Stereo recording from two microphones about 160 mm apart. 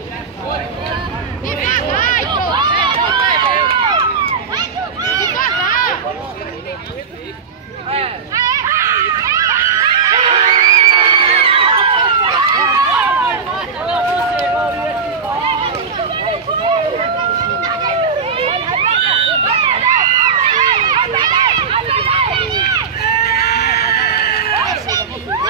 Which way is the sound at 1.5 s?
60° left (ahead or behind).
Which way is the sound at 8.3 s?
20° right (ahead or behind).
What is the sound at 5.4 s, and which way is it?
Run, 60° left (ahead or behind).